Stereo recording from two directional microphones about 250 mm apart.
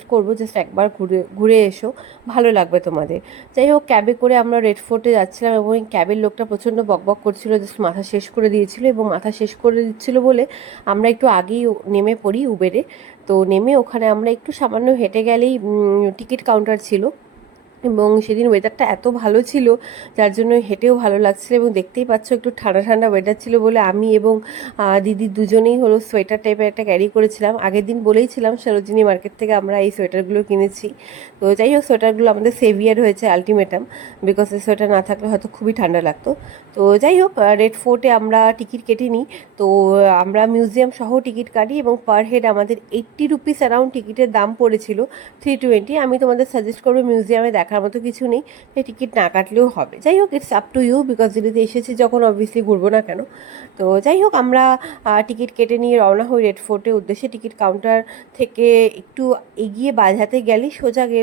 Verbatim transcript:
করবো জাস্ট একবার ঘুরে ঘুরে এসো, ভালো লাগবে তোমাদের। যাই হোক, ক্যাবে করে আমরা রেড ফোর্টে যাচ্ছিলাম এবং এই ক্যাবের লোকটা প্রচণ্ড বকবক করছিল, জাস্ট মাথা শেষ করে দিয়েছিল এবং মাথা শেষ করে দিচ্ছিলো বলে আমরা একটু আগেই নেমে পড়ি উবেরে। তো নেমে ওখানে আমরা একটু সামান্য হেঁটে গেলেই টিকিট কাউন্টার ছিল এবং সেদিন ওয়েদারটা এত ভালো ছিল যার জন্য হেঁটেও ভালো লাগছিলো এবং দেখতেই পাচ্ছ একটু ঠান্ডা ঠান্ডা ওয়েদার ছিল বলে আমি এবং দিদি দুজনেই হলো সোয়েটার টাইপের একটা ক্যারি করেছিলাম। আগের দিন বলেইছিলাম সরোজিনী মার্কেট থেকে আমরা এই সোয়েটারগুলো কিনেছি। তো যাই হোক, সোয়েটারগুলো আমাদের সেভিয়ার হয়েছে আলটিমেটাম, বিকজ এই সোয়েটার না থাকলে হয়তো খুবই ঠান্ডা লাগতো। তো যাই হোক, রেড ফোর্টে আমরা টিকিট কেটে নিই। তো আমরা মিউজিয়াম সহ টিকিট কাটি এবং পার হেড আমাদের এইট্টি রুপিস অ্যারাউন্ড টিকিটের দাম পড়েছিল, থ্রি টোয়েন্টি। আমি তোমাদের সাজেস্ট করবো মিউজিয়ামে দেখার মতো কিছু নেই, তাই টিকিট না কাটলেও হবে। যাই হোক, it's up to you, because দিল্লিতে এসেছি যখন অবভিয়াসলি ঘুরবো না কেন। তো যাই হোক, আমরা টিকিট কেটে নিয়ে রওনা হই রেড ফোর্টের উদ্দেশ্যে। টিকিট কাউন্টার থেকে একটু এগিয়ে বাজাতে গেলেই সোজা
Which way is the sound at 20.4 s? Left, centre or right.
Right.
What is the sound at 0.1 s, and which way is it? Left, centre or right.
A woman's voice, right.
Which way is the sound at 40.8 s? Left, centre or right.
Right.